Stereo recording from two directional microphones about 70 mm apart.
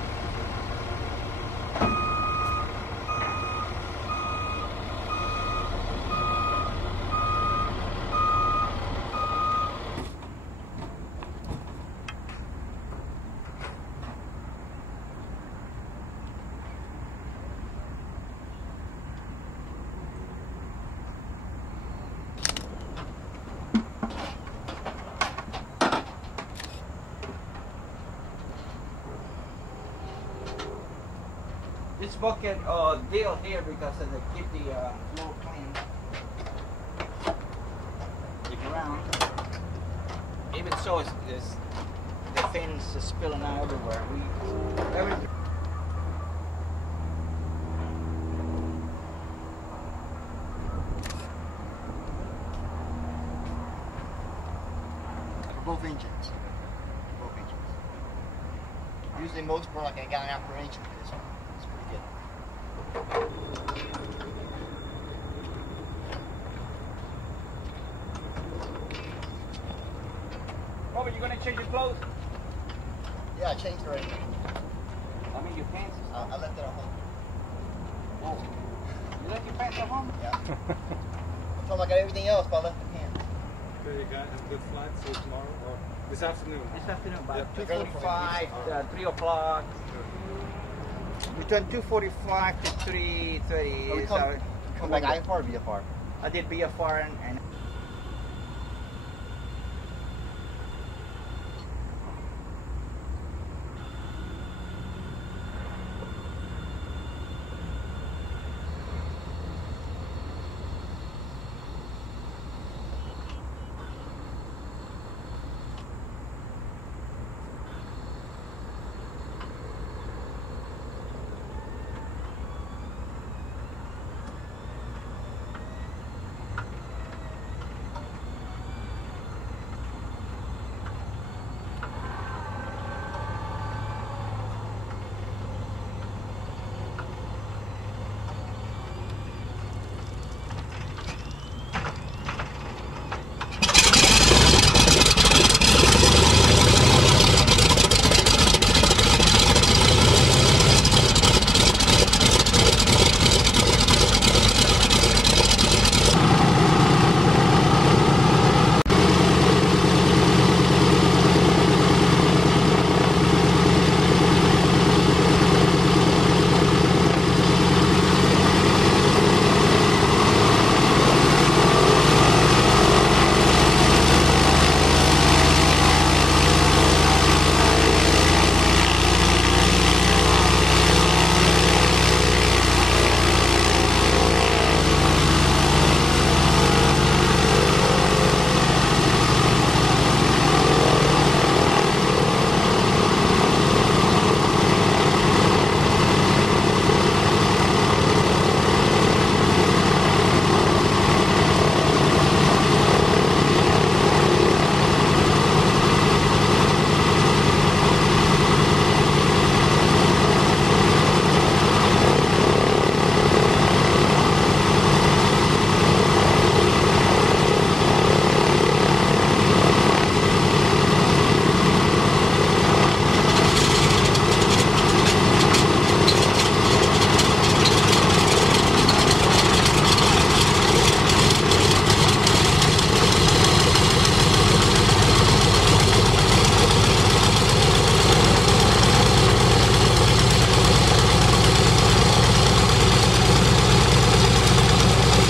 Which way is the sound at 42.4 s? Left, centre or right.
Centre.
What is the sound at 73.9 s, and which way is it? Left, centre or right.
Speech, centre.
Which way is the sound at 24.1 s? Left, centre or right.
Centre.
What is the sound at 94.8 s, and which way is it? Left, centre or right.
Speech, centre.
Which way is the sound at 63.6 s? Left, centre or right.
Centre.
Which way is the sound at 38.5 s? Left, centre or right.
Centre.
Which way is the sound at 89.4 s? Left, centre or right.
Right.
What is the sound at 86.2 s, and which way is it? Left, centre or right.
Speech, left.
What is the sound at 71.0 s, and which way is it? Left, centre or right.
Speech, right.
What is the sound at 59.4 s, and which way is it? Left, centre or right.
Speech, centre.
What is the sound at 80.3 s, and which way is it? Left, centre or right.
Speech, centre.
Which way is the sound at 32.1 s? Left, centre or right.
Right.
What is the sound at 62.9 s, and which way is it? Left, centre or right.
Vehicle, centre.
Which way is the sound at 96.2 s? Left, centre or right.
Right.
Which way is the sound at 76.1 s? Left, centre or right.
Centre.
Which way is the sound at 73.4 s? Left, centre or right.
Centre.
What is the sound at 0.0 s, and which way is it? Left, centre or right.
Vehicle, left.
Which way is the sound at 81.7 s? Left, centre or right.
Centre.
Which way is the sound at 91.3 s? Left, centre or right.
Right.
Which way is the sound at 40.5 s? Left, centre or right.
Centre.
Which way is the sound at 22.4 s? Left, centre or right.
Left.